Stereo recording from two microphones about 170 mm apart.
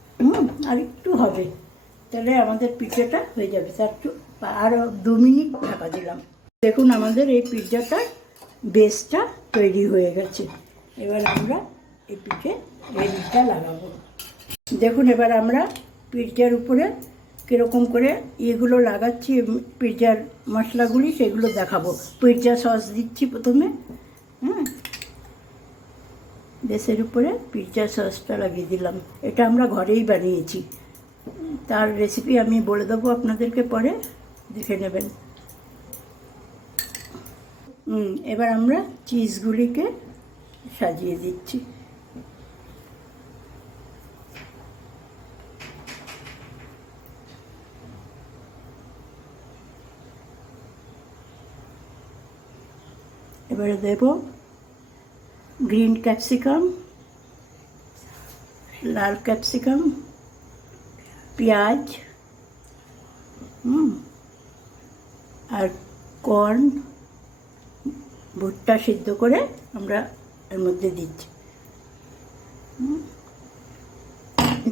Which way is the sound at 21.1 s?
15° left (ahead or behind).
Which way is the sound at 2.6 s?
20° left (ahead or behind).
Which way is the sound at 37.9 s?
Centre (ahead or behind).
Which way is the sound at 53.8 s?
15° right (ahead or behind).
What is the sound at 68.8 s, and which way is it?
A woman's voice, 15° right (ahead or behind).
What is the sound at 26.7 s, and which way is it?
Speech, 15° left (ahead or behind).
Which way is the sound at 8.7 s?
20° left (ahead or behind).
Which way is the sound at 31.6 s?
15° left (ahead or behind).